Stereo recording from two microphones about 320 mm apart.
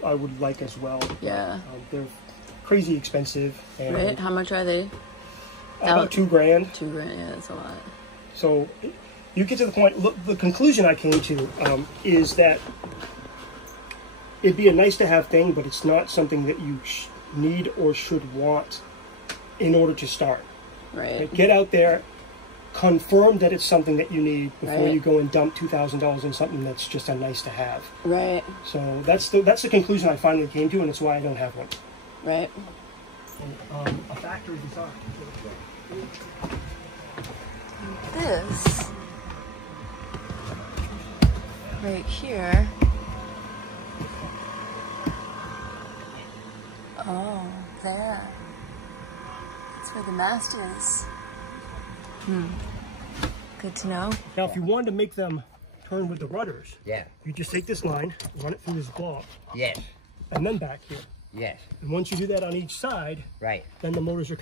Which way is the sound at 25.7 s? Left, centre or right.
Left.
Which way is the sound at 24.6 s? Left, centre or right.
Centre.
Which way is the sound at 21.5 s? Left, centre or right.
Left.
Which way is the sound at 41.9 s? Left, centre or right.
Centre.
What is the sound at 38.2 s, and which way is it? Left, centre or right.
Speech, centre.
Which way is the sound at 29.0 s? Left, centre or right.
Left.